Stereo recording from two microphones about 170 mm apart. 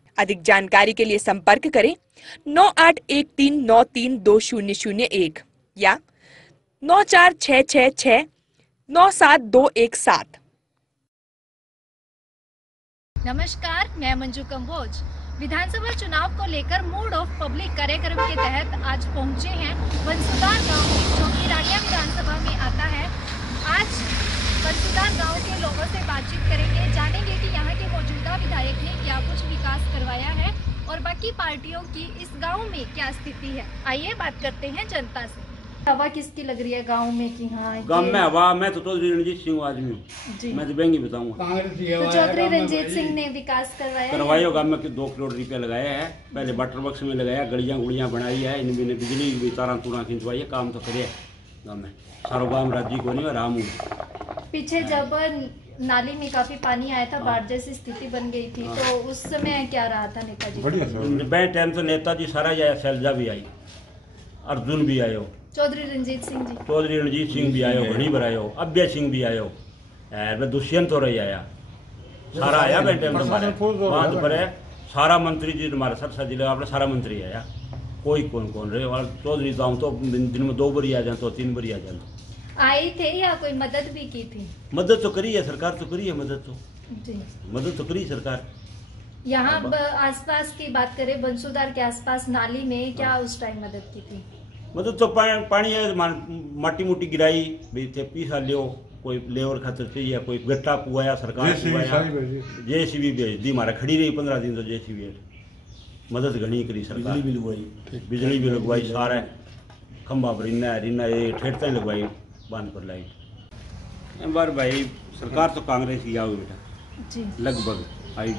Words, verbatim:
अधिक जानकारी के लिए संपर्क करें नौ आठ एक तीन नौ तीन दो शून्य शून्य एक या नौ चार छह छह छह नौ सात दो एक सात। नमस्कार, मैं मंजू कंबोज। विधानसभा चुनाव को लेकर मूड ऑफ पब्लिक कार्यक्रम के तहत आज पहुंचे हैं बनसुदार गांव में, जो कि राडिया विधानसभा में आता है। आज बनसुदार गांव के लोगों से बातचीत करेंगे, जानेंगे कि यहाँ के मौजूदा विधायक ने क्या कुछ विकास करवाया है और बाकी पार्टियों की इस गांव में क्या स्थिति है। आइए बात करते हैं जनता से। हवा किसकी लग रही है गांव में कि हाँ गांव में हवा? मैं तो चौधरी रंजीत सिंह आदमी हूँ, मैं तो बेंगी बताऊंगा। तो चौधरी रंजीत सिंह ने विकास करवाया करवाया गांव में दो करोड़ रुपया लगाया है। पहले वाटर बॉक्स में लगाया, गलियां गुड़ियां बनाई है, इनमें ने बिजली भी तारा तूरा खिंचवाई है, काम तो करे गाँव में। सारो गाँव राज्य को नहीं राम हूँ। पीछे जब नाली में काफी पानी आया था, बाढ़ जैसी स्थिति बन गई थी, तो उस समय क्या रहा था नेताजी? बैठ टाइम तो नेताजी सारा आया, शैलजा भी आई, अर्जुन भी आयो, चौधरी रंजीत सिंह जी चौधरी रंजीत सिंह भी आयो, घनी बार आयो, अभ्य सिंह भी आयो, दुष्यंत और आया, सारा आया बैठे वहां पर है। सारा मंत्री जी हमारे सरसा जिले का सारा मंत्री आया, कोई कौन कौन रहे। और चौधरी गाँव तो दिन में दो बारी आ जाए तो तीन बारी आ जाए। आए थे या कोई मदद भी की थी? मदद तो करी है सरकार, तो करी है मदद तो जी मदद तो करी सरकार। यहाँ आसपास की बात करें, बंसुदार के आसपास नाली में क्या उस टाइम मदद की थी? मदद तो पानी है, माटी मोटी गिराई पीसा लियो, कोई लेबर खातर चाहिए, कोई गट्टा पुआया सरकार जेसीबी भेज दी, हमारा खड़ी रही पंद्रह दिन तो जेसीबी मदद घनी करी सरकार। बिजली भी लगवाई, बिजली भी लगवाई, सारा खंबा पर रिन्ना रिन्ना ये ठेठता ही लगवाई, बांध पर लाइट। बार भाई सरकार तो कांग्रेस की आओ बेटा जी, लगभग आई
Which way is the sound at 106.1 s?
15° left (ahead or behind).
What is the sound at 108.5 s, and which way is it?
A man's voice, 15° left (ahead or behind).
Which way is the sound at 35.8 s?
50° left (ahead or behind).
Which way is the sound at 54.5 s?
45° left (ahead or behind).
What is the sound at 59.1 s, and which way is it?
A woman's voice, 50° left (ahead or behind).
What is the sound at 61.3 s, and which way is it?
A man's voice, 15° left (ahead or behind).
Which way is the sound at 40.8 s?
10° left (ahead or behind).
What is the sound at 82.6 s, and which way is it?
A woman's voice, 60° left (ahead or behind).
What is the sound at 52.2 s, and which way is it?
A man's voice, 5° left (ahead or behind).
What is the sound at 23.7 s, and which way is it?
Vehicle, centre (ahead or behind).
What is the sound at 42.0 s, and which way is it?
A woman's voice, 45° left (ahead or behind).